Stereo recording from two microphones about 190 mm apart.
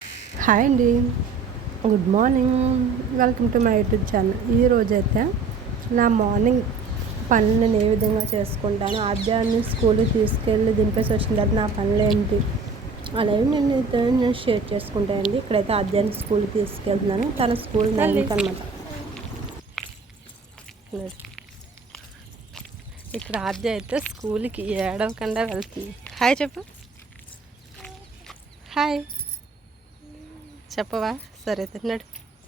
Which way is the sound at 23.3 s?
Centre (ahead or behind).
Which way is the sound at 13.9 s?
25° right (ahead or behind).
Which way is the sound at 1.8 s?
35° right (ahead or behind).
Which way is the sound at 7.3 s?
40° right (ahead or behind).